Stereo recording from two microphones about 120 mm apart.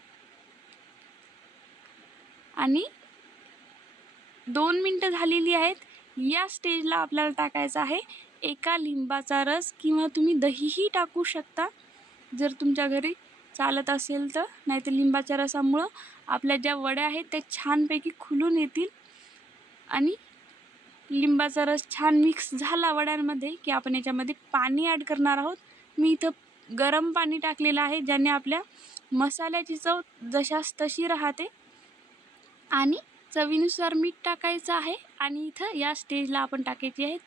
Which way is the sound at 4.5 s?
10° right (ahead or behind).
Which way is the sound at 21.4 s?
15° right (ahead or behind).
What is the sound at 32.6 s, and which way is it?
A woman's voice, 20° right (ahead or behind).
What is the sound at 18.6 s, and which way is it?
A woman's voice, 15° right (ahead or behind).